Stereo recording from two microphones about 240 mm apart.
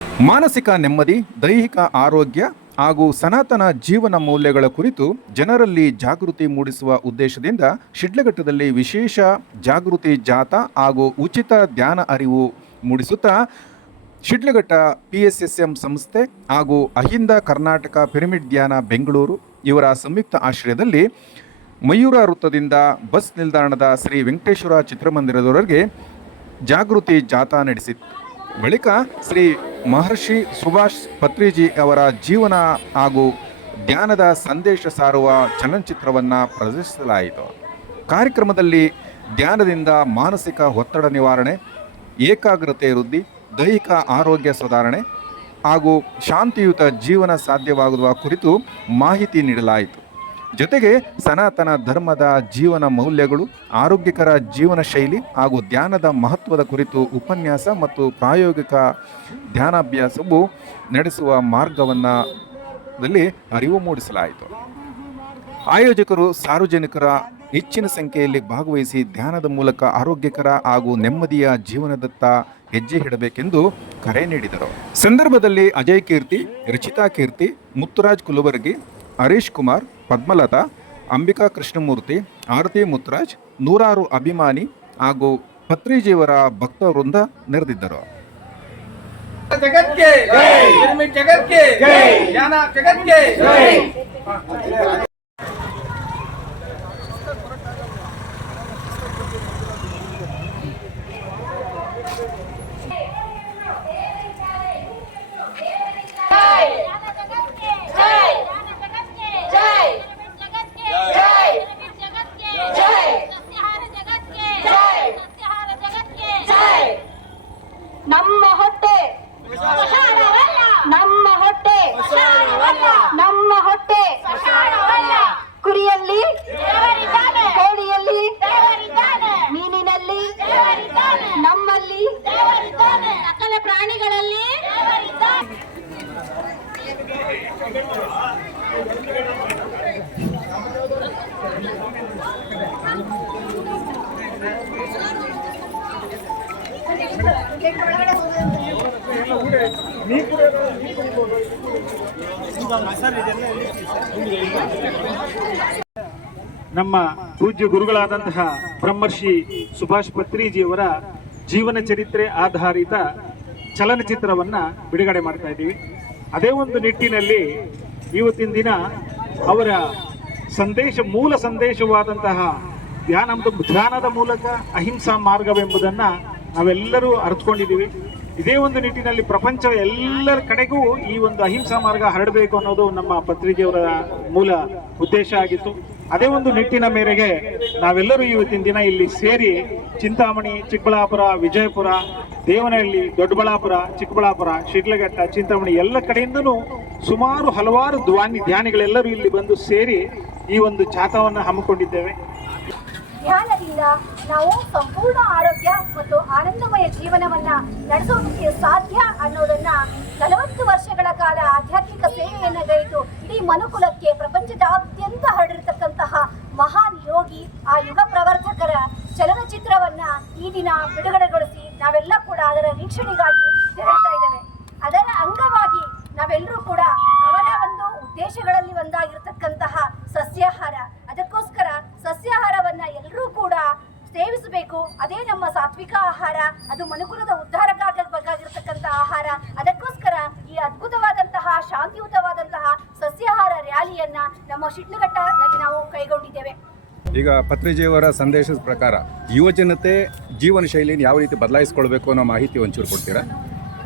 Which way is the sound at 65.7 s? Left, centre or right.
Right.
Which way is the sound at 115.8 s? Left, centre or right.
Right.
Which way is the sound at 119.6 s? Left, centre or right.
Right.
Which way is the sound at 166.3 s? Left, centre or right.
Centre.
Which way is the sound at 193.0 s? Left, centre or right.
Centre.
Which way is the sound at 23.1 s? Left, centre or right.
Right.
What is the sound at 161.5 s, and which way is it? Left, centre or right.
Speech, centre.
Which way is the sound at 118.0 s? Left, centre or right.
Right.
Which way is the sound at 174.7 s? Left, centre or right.
Centre.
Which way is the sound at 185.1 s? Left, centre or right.
Centre.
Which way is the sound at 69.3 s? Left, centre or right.
Right.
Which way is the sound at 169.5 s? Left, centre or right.
Centre.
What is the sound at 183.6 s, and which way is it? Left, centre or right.
Speech, centre.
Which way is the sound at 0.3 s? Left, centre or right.
Right.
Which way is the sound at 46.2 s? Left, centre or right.
Right.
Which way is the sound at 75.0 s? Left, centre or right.
Right.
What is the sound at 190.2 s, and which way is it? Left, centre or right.
Speech, centre.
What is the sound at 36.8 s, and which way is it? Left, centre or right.
Speech, right.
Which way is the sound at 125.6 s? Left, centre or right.
Centre.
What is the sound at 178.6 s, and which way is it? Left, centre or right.
Speech, centre.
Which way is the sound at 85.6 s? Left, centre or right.
Right.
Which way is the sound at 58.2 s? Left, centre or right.
Right.